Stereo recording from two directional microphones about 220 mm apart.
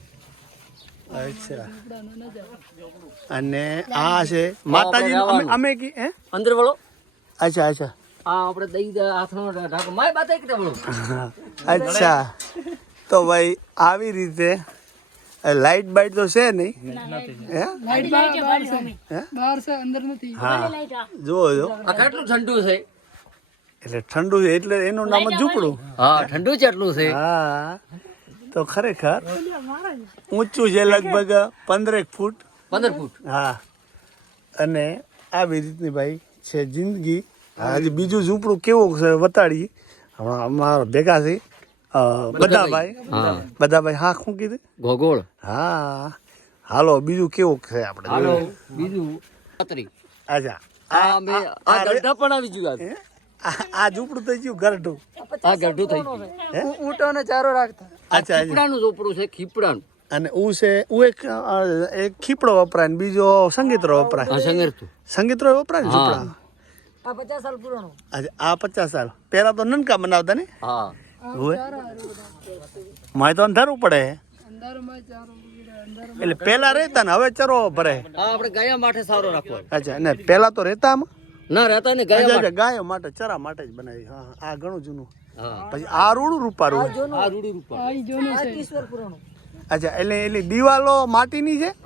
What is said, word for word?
અચ્છા અને આ છે માતાજી અમે કી હે અંદર વળો અચ્છા અચ્છા આ આપણે દઈ હાથનો ઢાકો માય બાત એક વળો અચ્છા તો ભાઈ આવી રીતે લાઈટ બાઈટ તો છે નહીં હે લાઈટ બાઈટ બહાર છે બહાર છે અંદર નથી હા જો જો આ કેટલું ઠંડુ છે એટલે ઠંડુ છે એટલે એનું નામ જ ઝૂંપડું હા ઠંડુ જ એટલું છે હા તો ખરેખર ઊંચું છે લગભગ પંદરેક ફૂટ પંદર ફૂટ હા અને આવી રીતની ભાઈ છે જિંદગી હજી બીજું ઝૂંપડું કેવું છે વતાડી હમણાં અમારા ભેગા છે બધા ભાઈ બધા ભાઈ હા શું કીધું ગોગોળ હા હાલો બીજું કેવું છે આપણે હાલો બીજું અચ્છા આ મે આ ગઢા પણ આવી ગયું આ ઝૂંપડું થઈ ગયું ગરઢું આ ગઢું થઈ ગયું હે ઊંટોને ચારો રાખતા અચ્છા ખીપડાનું ઝૂંપડું છે ખીપડાનું અને ઊ છે ઊ એક એક ખીપડો વપરાય ને બીજો સંગીતરો વપરાય હા સંગીતરો સંગીતરો વપરાય ને ઝૂંપડા આ પચાસ સાલ પુરાણો અચ્છા આ પચાસ સાલ પહેલા તો નનકા બનાવતા ને હા માય તો અંધારું પડે એટલે પેલા રહેતા ને હવે ચરો ભરે આપણે ગાયા માટે સારો રાખવો અચ્છા ને પેલા તો રહેતા ના રહેતા ને ગાયા ગાયો માટે ચરા માટે જ બનાવી હા આ ઘણું જૂનું પછી આ રૂડું રૂપારું આ રૂડી રૂપા અચ્છા એટલે એટલે દિવાલો માટીની છે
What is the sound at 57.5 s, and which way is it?
Speech, centre (ahead or behind).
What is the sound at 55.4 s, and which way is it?
Speech, 40° left (ahead or behind).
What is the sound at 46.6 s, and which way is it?
Speech, 10° left (ahead or behind).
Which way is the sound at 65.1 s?
Centre (ahead or behind).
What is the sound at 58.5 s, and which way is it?
Speech, 40° left (ahead or behind).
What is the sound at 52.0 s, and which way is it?
Speech, 30° left (ahead or behind).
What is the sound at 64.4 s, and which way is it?
Speech, 20° left (ahead or behind).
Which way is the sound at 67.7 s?
10° right (ahead or behind).